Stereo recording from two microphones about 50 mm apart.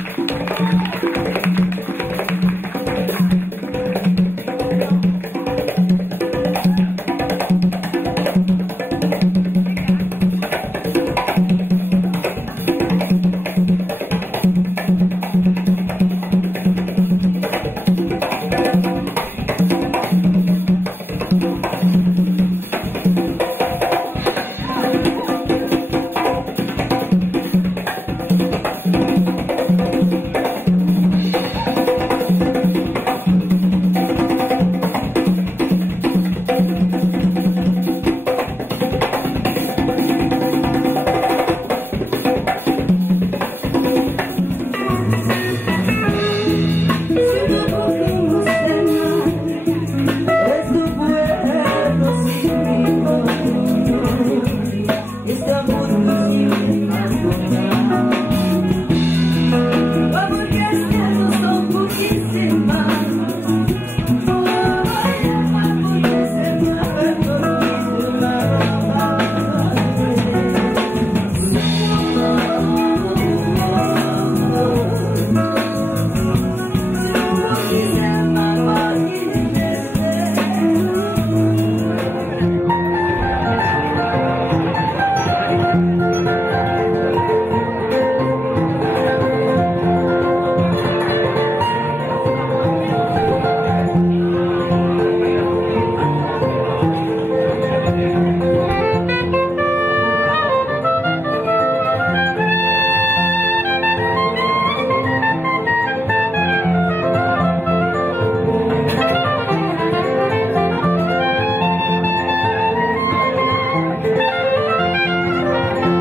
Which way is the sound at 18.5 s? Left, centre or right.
Right.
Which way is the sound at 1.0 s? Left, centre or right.
Left.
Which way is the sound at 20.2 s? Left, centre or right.
Right.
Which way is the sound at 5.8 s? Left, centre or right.
Right.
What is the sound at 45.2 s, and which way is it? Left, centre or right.
Music, left.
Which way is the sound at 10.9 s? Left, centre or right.
Right.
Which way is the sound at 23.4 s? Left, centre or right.
Right.